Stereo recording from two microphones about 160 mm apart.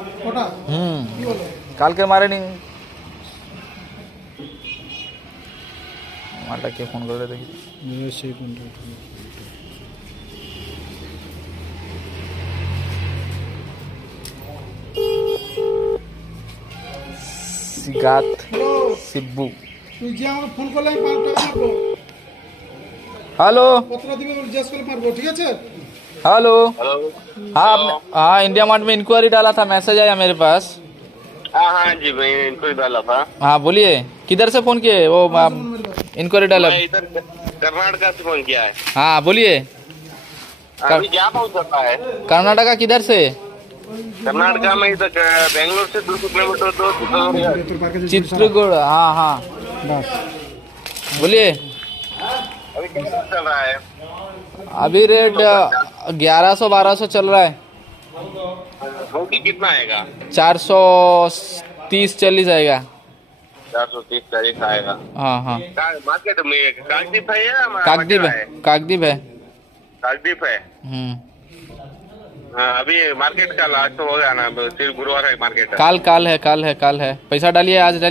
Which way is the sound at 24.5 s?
65° left (ahead or behind).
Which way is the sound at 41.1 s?
40° left (ahead or behind).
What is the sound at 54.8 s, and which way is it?
Speech, 20° left (ahead or behind).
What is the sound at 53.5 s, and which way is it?
A man's voice, 5° right (ahead or behind).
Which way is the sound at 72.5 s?
20° left (ahead or behind).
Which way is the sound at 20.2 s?
50° left (ahead or behind).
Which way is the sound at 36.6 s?
40° left (ahead or behind).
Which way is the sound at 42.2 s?
15° left (ahead or behind).